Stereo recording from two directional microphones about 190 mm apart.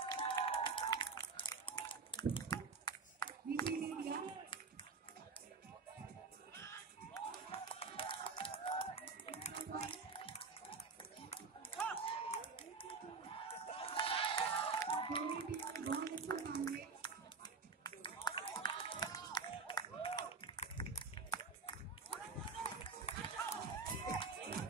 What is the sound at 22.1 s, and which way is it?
Run, 30° left (ahead or behind).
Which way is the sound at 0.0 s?
25° left (ahead or behind).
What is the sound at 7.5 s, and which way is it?
Music, 30° left (ahead or behind).